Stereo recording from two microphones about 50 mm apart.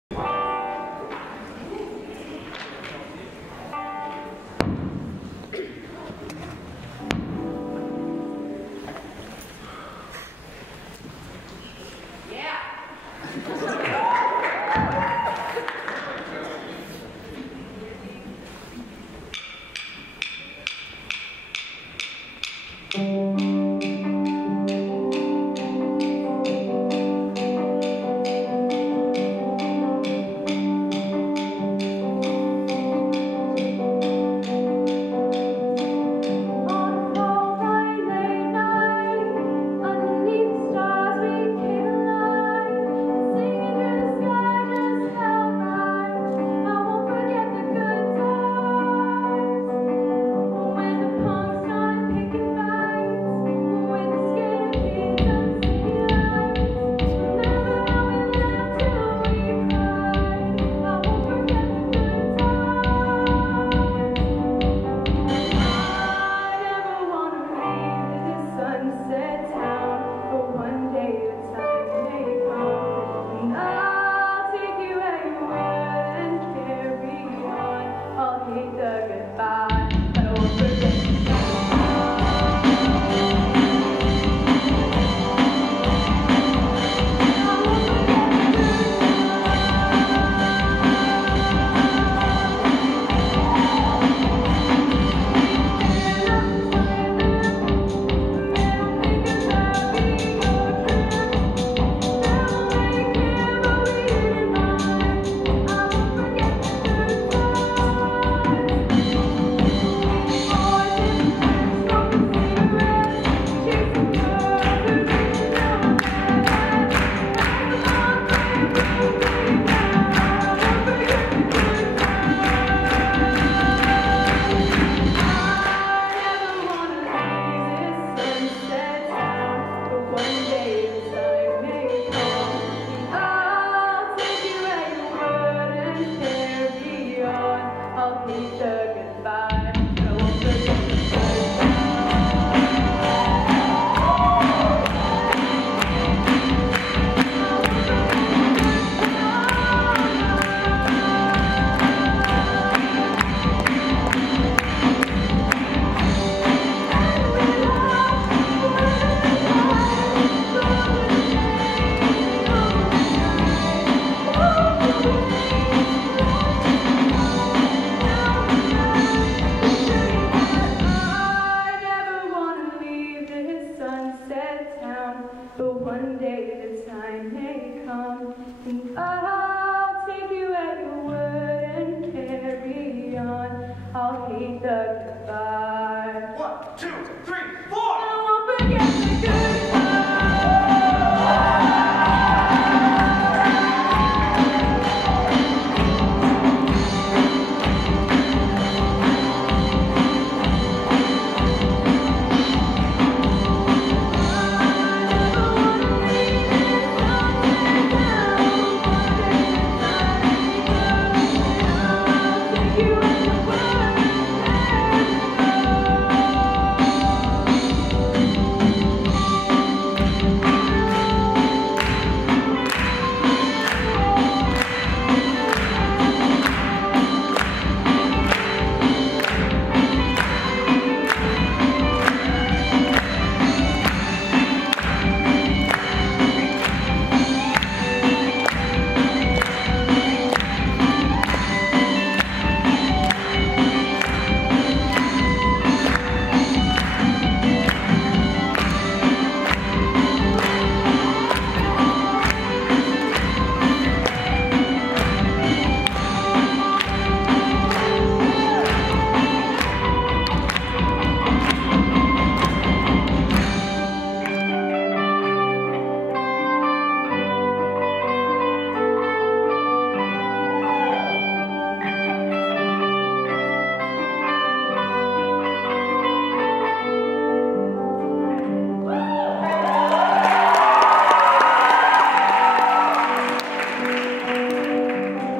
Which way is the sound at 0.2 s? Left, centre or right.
Right.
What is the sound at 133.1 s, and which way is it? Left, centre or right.
Music, right.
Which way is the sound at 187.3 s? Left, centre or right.
Centre.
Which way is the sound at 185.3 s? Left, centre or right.
Right.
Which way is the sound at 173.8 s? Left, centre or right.
Right.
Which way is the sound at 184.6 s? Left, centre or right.
Right.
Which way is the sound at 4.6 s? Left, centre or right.
Centre.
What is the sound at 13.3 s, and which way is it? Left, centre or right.
Chatter, left.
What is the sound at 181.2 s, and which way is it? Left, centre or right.
Music, right.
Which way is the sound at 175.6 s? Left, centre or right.
Right.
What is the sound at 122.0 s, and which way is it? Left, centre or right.
Music, centre.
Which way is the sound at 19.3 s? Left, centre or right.
Centre.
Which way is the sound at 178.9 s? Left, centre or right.
Right.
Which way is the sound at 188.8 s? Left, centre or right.
Centre.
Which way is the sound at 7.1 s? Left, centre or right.
Centre.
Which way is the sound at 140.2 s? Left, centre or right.
Centre.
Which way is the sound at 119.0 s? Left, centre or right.
Centre.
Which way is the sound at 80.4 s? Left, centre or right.
Centre.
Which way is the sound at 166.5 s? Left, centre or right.
Centre.